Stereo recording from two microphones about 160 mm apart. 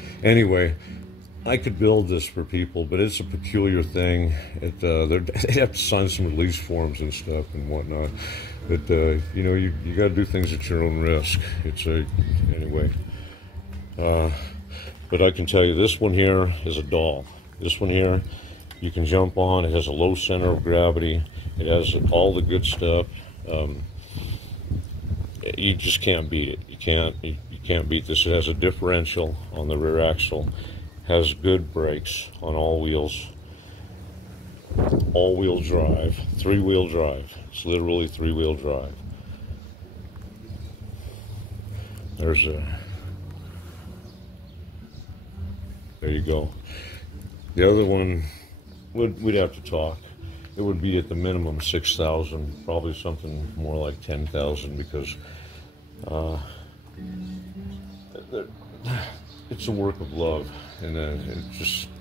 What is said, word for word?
Anyway, I could build this for people, but it's a peculiar thing. It, uh, they have to sign some release forms and stuff and whatnot. But, uh, you know, you, you got to do things at your own risk. It's a, anyway. Uh, but I can tell you, this one here is a doll. This one here, you can jump on. It has a low center of gravity. It has all the good stuff. Um, you just can't beat it. You can't, you, you can't beat this. It has a differential on the rear axle. Has good brakes on all wheels. All-wheel drive, three-wheel drive. It's literally three-wheel drive. There's a, there you go. The other one, would we'd have to talk. It would be at the minimum six thousand, probably something more like ten thousand, because uh, it's a work of love, and uh, it just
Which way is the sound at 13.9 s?
65° left (ahead or behind).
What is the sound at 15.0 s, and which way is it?
Speech, 60° left (ahead or behind).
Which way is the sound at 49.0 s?
50° left (ahead or behind).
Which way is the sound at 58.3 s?
40° left (ahead or behind).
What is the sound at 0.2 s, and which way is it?
Speech, 90° left.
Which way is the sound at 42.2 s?
35° left (ahead or behind).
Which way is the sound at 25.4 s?
45° left (ahead or behind).